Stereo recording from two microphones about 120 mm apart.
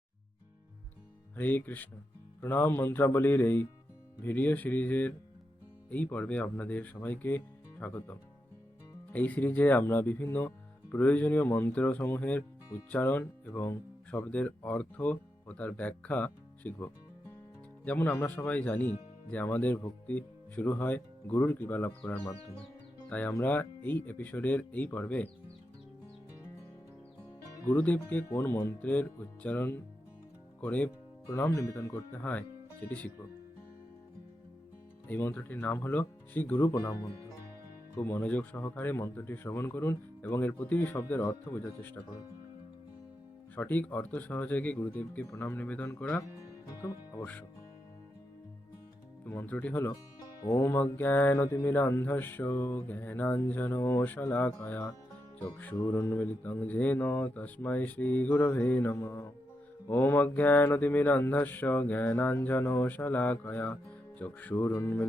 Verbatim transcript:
হরে কৃষ্ণ। প্রণাম মন্ত্রাবলীর এই ভিডিও সিরিজের এই পর্বে আপনাদের সবাইকে স্বাগত। এই সিরিজে আমরা বিভিন্ন প্রয়োজনীয় মন্ত্রসমূহের উচ্চারণ এবং শব্দের অর্থ ও তার ব্যাখ্যা শিখব। যেমন আমরা সবাই জানি যে আমাদের ভক্তি শুরু হয় গুরুর কৃপা লাভ করার মাধ্যমে। তাই আমরা এই এপিসোডের এই পর্বে গুরুদেবকে কোন মন্ত্রের উচ্চারণ করে প্রণাম নিবেদন করতে হয় সেটি শিখব। এই মন্ত্রটির নাম হলো শ্রী গুরু প্রণাম মন্ত্র। খুব মনোযোগ সহকারে মন্ত্রটি শ্রবণ করুন এবং এর প্রতিটি শব্দের অর্থ বোঝার চেষ্টা করুন। সঠিক অর্থ সহযোগে গুরুদেবকে প্রণাম নিবেদন করা অত্যন্ত আবশ্যক। মন্ত্রটি হলো ওম অজ্ঞানতিমিরান্ধস্য জ্ঞানাঞ্জনো শলাকায়া চক্ষুরুন্মিলিতং যেন তস্मै শ্রী গুরবে নমঃ। ওম অজ্ঞানতিমিরান্ধস্য জ্ঞানাঞ্জনো শলাকায়া চক্ষুরুন্মিলিতং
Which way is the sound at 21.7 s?
15° left (ahead or behind).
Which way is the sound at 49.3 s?
20° left (ahead or behind).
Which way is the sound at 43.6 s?
15° left (ahead or behind).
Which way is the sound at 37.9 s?
15° left (ahead or behind).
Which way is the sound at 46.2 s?
25° left (ahead or behind).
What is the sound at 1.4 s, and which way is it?
Speech, 15° left (ahead or behind).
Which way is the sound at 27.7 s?
15° left (ahead or behind).